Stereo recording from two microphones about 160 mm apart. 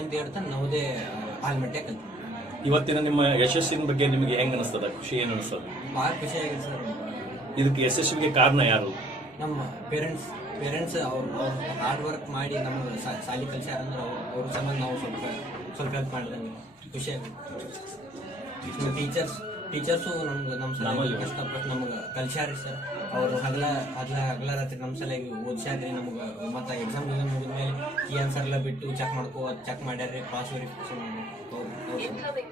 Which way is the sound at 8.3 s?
35° right (ahead or behind).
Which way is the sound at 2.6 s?
30° right (ahead or behind).